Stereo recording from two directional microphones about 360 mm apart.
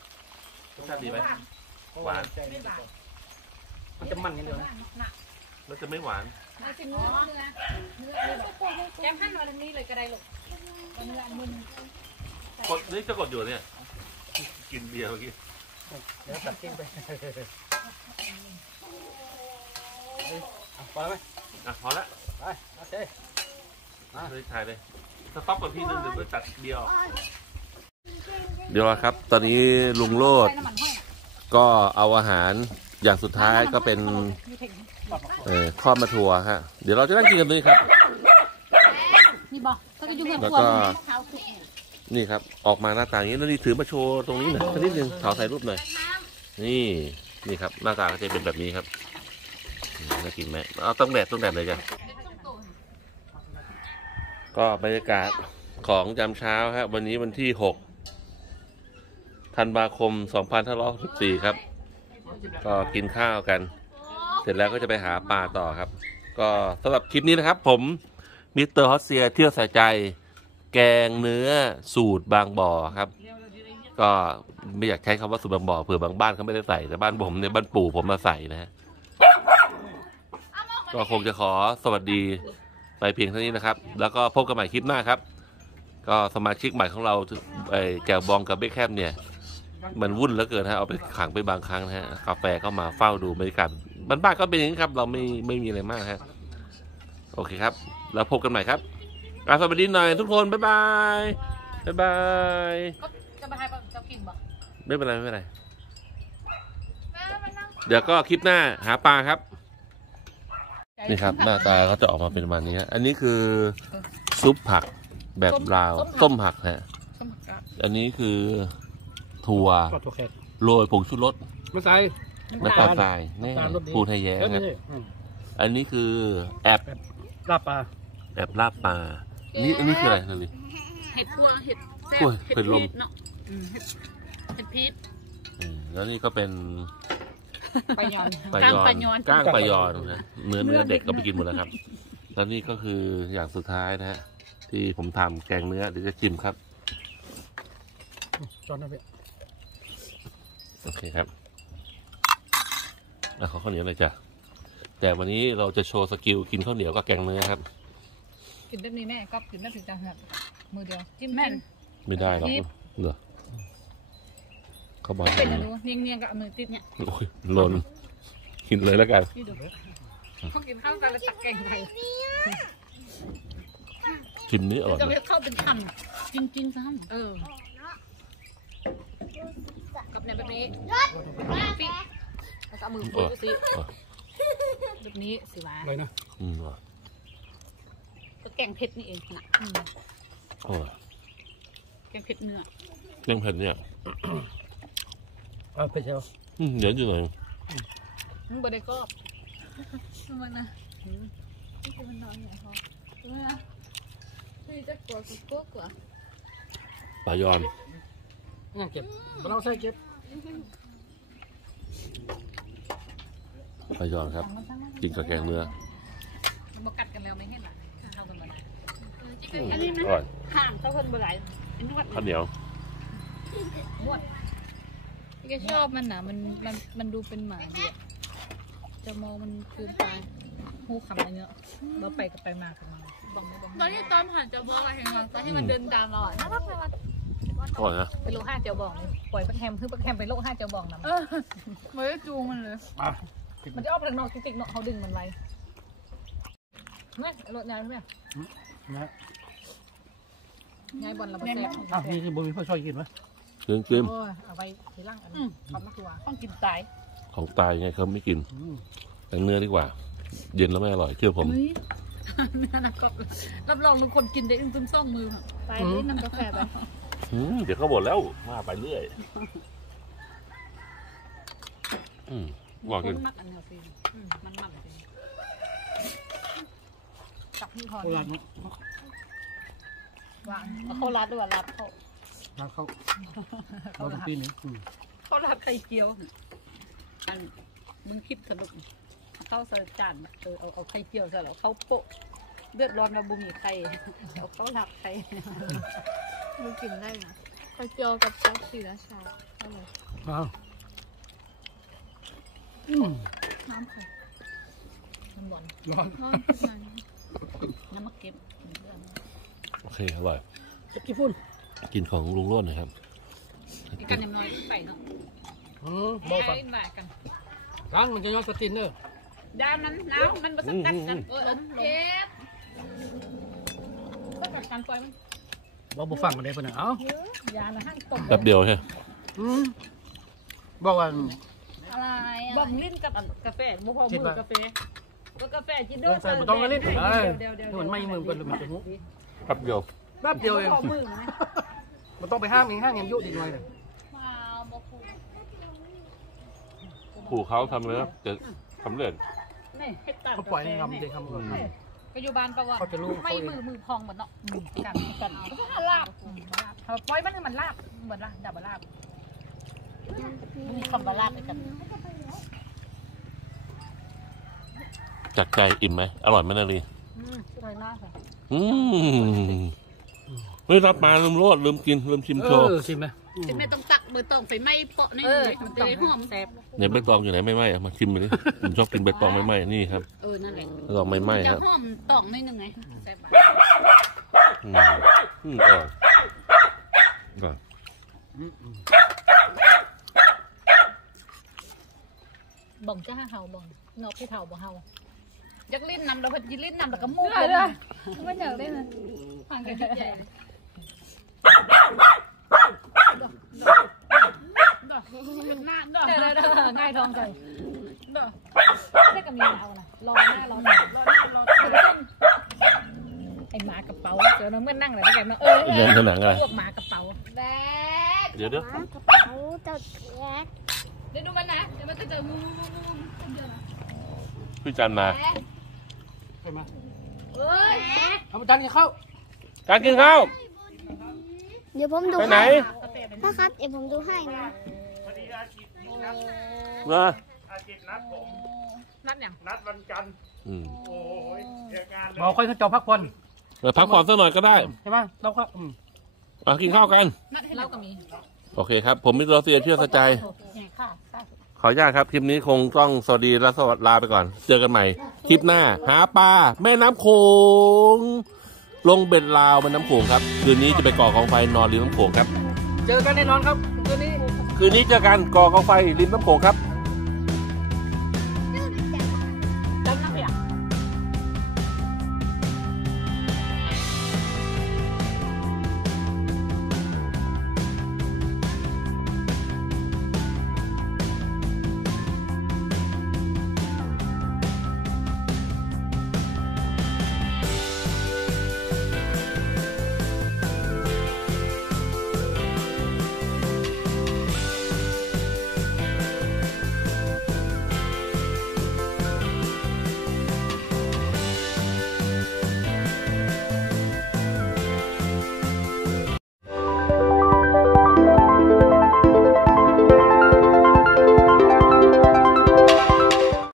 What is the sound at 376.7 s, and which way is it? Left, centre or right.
Speech, right.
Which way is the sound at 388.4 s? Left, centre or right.
Right.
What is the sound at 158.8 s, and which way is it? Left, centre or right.
Speech, left.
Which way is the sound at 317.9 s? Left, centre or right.
Centre.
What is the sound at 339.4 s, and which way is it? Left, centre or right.
A man's voice, centre.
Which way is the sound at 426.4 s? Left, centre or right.
Centre.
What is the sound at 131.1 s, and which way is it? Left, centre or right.
Speech, left.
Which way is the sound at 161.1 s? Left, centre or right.
Left.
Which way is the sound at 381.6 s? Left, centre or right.
Left.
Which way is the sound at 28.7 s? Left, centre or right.
Centre.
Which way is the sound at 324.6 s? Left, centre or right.
Centre.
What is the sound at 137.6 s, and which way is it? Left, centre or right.
Speech, left.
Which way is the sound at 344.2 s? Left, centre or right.
Centre.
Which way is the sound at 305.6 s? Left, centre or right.
Left.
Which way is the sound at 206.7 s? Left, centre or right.
Right.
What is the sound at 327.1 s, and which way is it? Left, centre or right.
Speech, right.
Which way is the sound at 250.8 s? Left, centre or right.
Centre.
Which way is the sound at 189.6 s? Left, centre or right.
Centre.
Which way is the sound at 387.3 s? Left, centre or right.
Right.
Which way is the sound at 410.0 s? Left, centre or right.
Left.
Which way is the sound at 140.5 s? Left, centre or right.
Centre.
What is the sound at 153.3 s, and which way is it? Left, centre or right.
Speech, centre.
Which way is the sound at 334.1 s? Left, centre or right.
Centre.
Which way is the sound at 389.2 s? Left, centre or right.
Right.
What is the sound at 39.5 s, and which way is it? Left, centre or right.
Speech, centre.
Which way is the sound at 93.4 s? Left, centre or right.
Centre.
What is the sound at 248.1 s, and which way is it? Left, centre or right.
Speech, centre.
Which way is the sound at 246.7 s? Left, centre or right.
Centre.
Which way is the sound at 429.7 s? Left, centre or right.
Centre.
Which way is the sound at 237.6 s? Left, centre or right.
Centre.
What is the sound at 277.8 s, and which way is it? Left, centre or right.
Speech, right.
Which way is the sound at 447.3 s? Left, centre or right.
Centre.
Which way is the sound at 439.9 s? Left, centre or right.
Centre.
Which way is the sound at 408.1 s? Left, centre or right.
Left.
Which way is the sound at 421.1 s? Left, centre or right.
Centre.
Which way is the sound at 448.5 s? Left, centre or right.
Centre.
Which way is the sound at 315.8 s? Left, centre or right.
Centre.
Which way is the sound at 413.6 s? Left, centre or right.
Left.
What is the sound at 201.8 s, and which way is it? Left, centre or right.
Speech, centre.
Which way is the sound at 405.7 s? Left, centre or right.
Left.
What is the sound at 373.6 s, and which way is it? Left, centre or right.
Speech, left.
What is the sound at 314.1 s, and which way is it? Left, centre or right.
Speech, left.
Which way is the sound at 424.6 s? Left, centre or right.
Centre.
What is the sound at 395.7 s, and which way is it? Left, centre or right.
Speech, left.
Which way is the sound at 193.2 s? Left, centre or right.
Centre.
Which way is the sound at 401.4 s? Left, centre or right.
Centre.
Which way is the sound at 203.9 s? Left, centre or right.
Centre.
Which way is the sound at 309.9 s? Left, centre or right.
Right.